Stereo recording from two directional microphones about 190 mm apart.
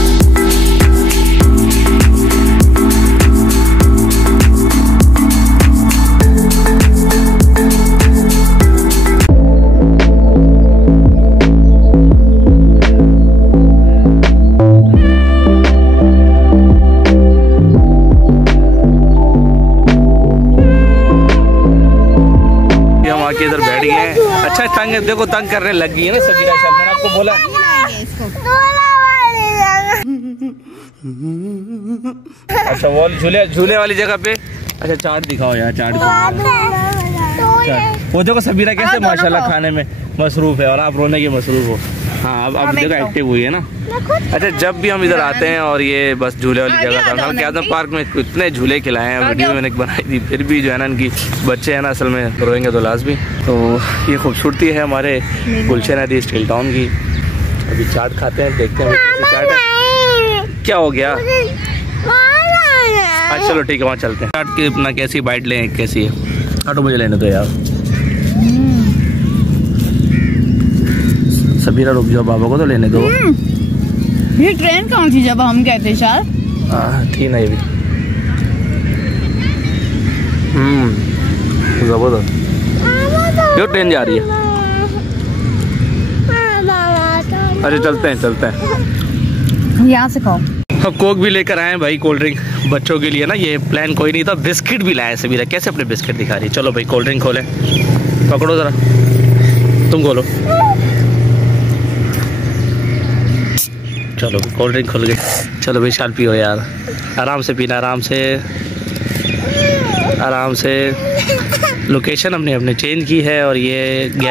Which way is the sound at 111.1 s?
25° left (ahead or behind).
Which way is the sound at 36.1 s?
30° left (ahead or behind).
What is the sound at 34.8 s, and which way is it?
Speech, 30° right (ahead or behind).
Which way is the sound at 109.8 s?
10° left (ahead or behind).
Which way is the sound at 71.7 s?
10° right (ahead or behind).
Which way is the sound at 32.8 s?
45° right (ahead or behind).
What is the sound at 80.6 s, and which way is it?
Speech, 5° left (ahead or behind).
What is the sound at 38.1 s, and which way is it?
Speech, 40° right (ahead or behind).